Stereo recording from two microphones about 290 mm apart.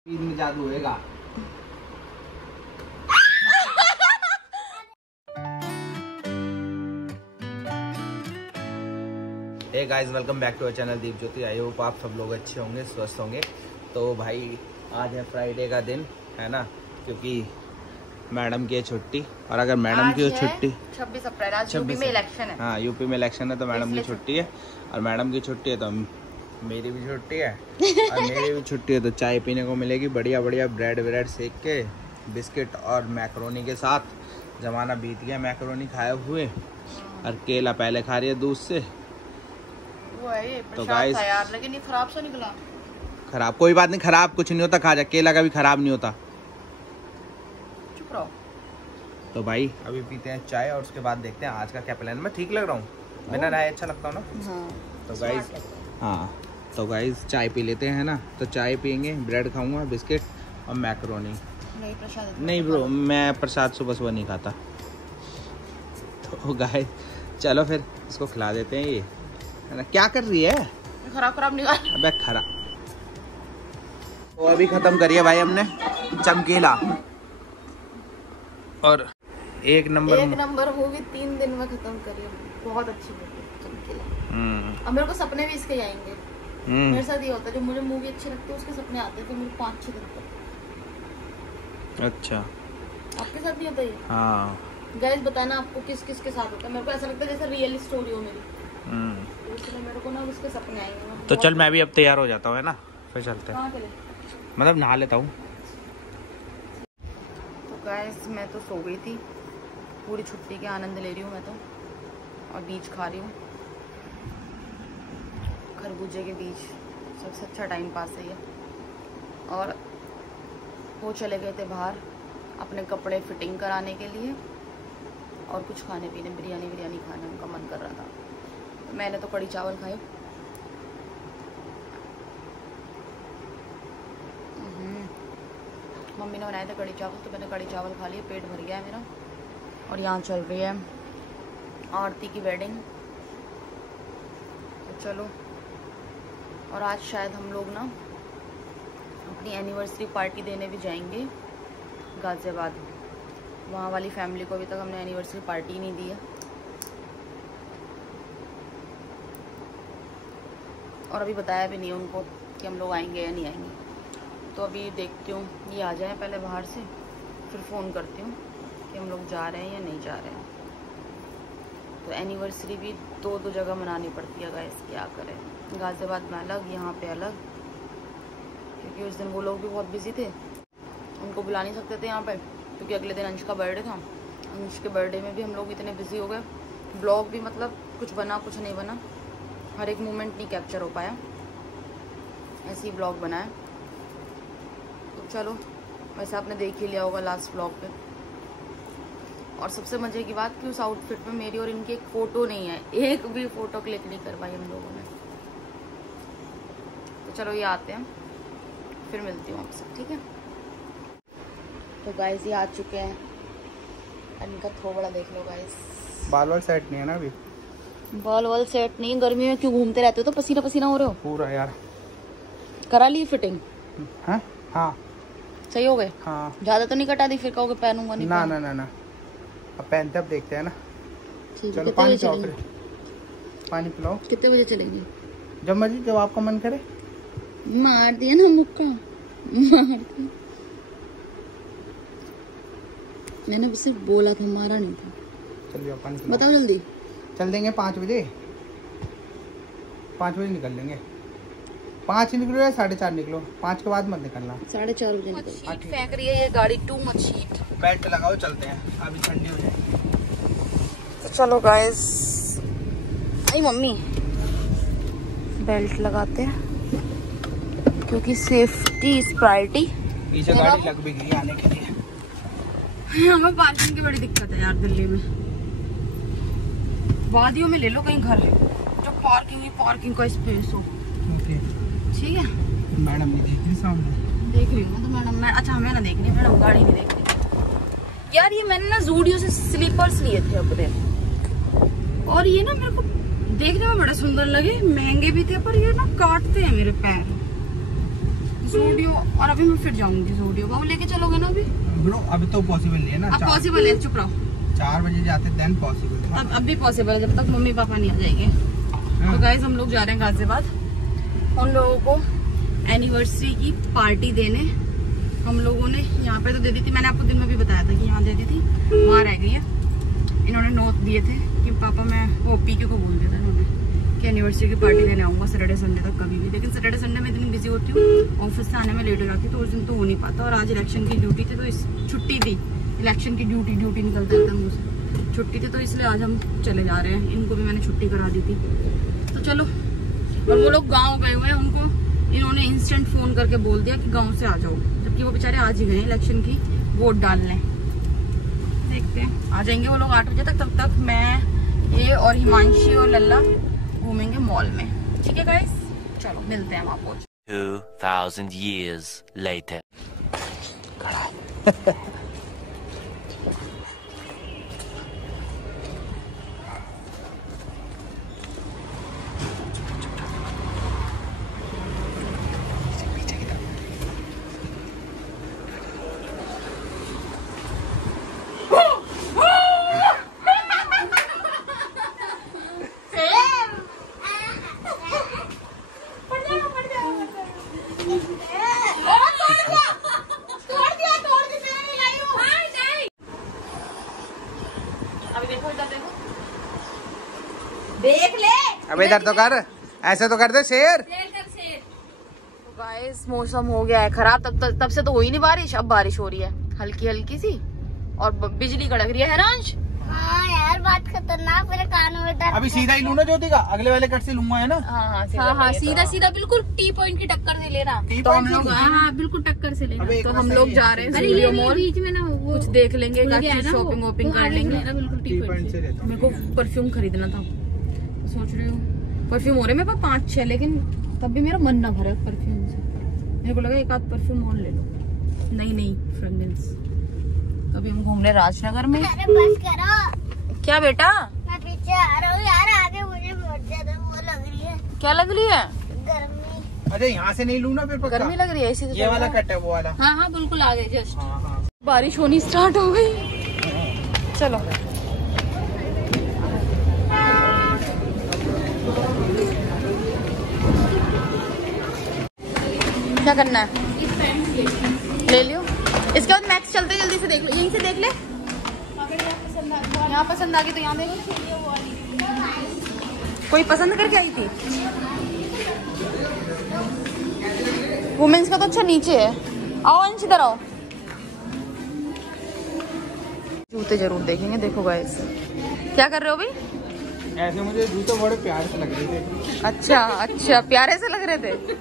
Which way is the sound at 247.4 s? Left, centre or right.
Centre.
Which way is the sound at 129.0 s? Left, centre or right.
Centre.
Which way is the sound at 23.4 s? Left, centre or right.
Centre.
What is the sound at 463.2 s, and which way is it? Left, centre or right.
Speech, centre.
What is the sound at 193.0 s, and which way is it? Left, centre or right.
A woman's voice, centre.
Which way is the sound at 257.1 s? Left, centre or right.
Centre.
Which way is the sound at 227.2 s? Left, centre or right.
Right.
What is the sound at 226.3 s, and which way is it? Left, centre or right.
Speech, centre.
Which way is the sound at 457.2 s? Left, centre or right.
Left.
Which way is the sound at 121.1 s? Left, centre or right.
Centre.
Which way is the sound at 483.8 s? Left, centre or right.
Centre.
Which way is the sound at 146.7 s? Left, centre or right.
Centre.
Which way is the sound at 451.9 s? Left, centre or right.
Centre.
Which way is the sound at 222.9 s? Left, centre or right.
Centre.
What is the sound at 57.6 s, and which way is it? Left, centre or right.
Speech, centre.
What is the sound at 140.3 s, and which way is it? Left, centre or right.
A woman's voice, centre.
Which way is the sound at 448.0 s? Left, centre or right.
Centre.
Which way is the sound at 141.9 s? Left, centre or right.
Centre.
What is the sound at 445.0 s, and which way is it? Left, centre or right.
A woman's voice, centre.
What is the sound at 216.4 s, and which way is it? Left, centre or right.
A woman's voice, right.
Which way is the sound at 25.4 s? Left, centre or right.
Centre.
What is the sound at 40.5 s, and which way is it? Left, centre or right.
Speech, centre.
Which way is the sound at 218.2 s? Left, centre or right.
Centre.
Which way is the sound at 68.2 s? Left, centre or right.
Centre.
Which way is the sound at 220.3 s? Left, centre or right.
Centre.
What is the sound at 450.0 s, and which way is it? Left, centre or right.
A woman's voice, centre.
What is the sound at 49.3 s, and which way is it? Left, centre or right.
Speech, centre.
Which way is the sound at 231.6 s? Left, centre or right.
Right.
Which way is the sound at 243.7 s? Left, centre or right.
Right.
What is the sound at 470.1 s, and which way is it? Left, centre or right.
A woman's voice, centre.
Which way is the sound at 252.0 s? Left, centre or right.
Centre.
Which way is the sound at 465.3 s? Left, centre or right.
Centre.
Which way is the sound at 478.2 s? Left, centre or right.
Centre.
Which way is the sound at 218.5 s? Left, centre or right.
Centre.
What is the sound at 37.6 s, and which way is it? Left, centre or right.
Speech, centre.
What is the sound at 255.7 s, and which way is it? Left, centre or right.
Speech, centre.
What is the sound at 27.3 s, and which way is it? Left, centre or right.
Speech, centre.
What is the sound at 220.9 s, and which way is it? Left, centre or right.
Speech, centre.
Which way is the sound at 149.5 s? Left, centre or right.
Centre.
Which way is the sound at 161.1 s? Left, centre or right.
Centre.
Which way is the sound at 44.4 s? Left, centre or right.
Centre.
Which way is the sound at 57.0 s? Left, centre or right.
Right.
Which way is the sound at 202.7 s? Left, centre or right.
Centre.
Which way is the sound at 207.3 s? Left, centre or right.
Centre.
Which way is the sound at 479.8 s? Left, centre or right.
Centre.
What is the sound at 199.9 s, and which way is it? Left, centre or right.
A woman's voice, centre.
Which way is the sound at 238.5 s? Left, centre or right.
Right.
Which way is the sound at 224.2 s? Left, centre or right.
Centre.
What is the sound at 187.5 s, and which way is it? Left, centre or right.
A woman's voice, centre.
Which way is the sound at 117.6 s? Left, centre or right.
Centre.